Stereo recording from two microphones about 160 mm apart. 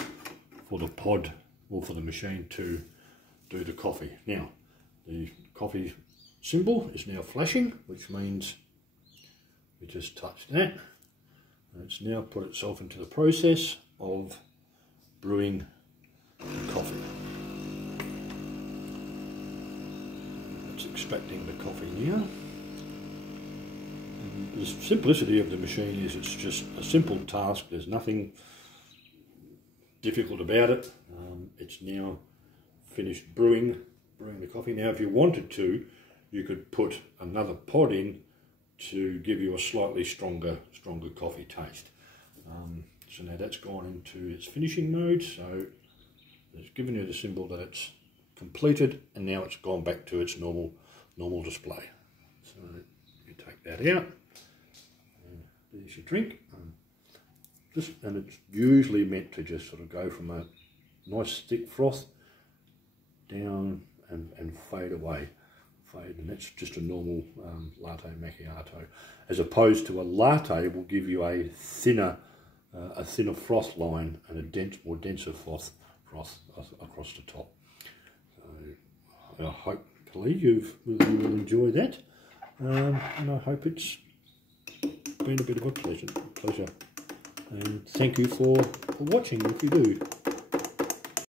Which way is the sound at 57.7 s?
25° right (ahead or behind).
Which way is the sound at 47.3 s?
25° right (ahead or behind).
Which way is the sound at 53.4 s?
15° right (ahead or behind).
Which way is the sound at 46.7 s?
40° right (ahead or behind).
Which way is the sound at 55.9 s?
40° right (ahead or behind).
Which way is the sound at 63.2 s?
25° right (ahead or behind).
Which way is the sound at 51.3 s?
20° right (ahead or behind).